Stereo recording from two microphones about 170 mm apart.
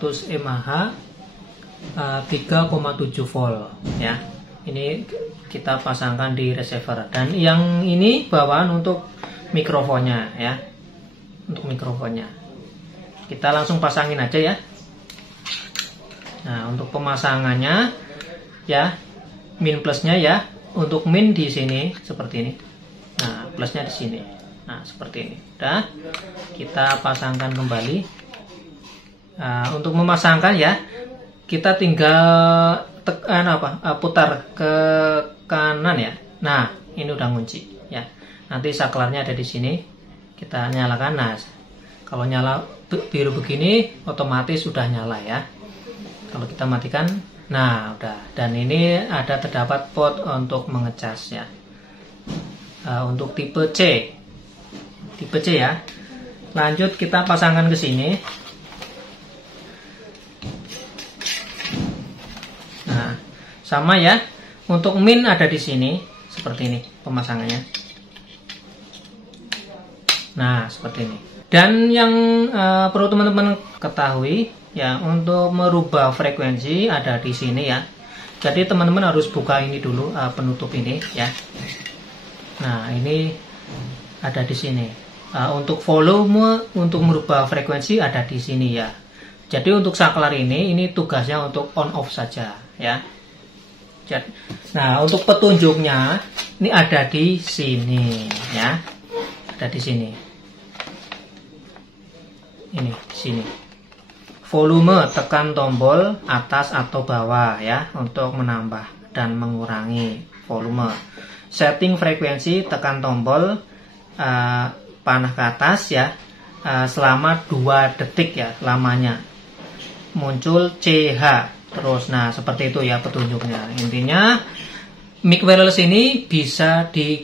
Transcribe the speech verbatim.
mAh tiga koma tujuh volt ya. Ini kita pasangkan di receiver, dan yang ini bawaan untuk mikrofonnya ya. Untuk mikrofonnya kita langsung pasangin aja ya. Nah, untuk pemasangannya ya, min plusnya ya, untuk min di sini seperti ini. Nah, plusnya di sini. Nah, seperti ini. Udah, kita pasangkan kembali. Nah, untuk memasangkan ya, kita tinggal tekan apa? Putar ke kanan ya. Nah, ini udah ngunci ya. Nanti saklarnya ada di sini. Kita nyalakan. Nah, kalau nyala biru begini, otomatis sudah nyala ya. Kalau kita matikan, nah udah. Dan ini ada terdapat port untuk mengecas ya. Uh, untuk tipe C, tipe C ya. Lanjut kita pasangkan ke sini. Nah, sama ya. Untuk min ada di sini, seperti ini pemasangannya. Nah, seperti ini. Dan yang uh, perlu teman-teman ketahui ya, untuk merubah frekuensi ada di sini ya. Jadi teman-teman harus buka ini dulu, uh, penutup ini ya. Nah, ini ada di sini. Uh, untuk volume, untuk merubah frekuensi ada di sini ya. Jadi untuk saklar ini, ini tugasnya untuk on off saja ya. Jadi, nah, untuk petunjuknya ini ada di sini ya. Ada di sini. Ini sini. Volume, tekan tombol atas atau bawah ya untuk menambah dan mengurangi volume. Setting frekuensi, tekan tombol uh, panah ke atas ya uh, selama dua detik ya lamanya. Muncul C H terus. Nah, seperti itu ya petunjuknya. Intinya mic wireless ini bisa di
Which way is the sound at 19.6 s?
5° right (ahead or behind).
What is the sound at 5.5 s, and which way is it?
Speech, 10° right (ahead or behind).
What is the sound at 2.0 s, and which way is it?
Speech, 15° left (ahead or behind).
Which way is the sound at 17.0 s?
5° right (ahead or behind).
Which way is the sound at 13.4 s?
5° right (ahead or behind).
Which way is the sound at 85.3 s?
Centre (ahead or behind).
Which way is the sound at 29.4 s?
Centre (ahead or behind).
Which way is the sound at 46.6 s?
Centre (ahead or behind).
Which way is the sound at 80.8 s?
Centre (ahead or behind).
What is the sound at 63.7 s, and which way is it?
Speech, centre (ahead or behind).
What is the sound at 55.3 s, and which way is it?
Speech, centre (ahead or behind).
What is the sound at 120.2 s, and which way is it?
Speech, 5° right (ahead or behind).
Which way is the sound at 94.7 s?
15° right (ahead or behind).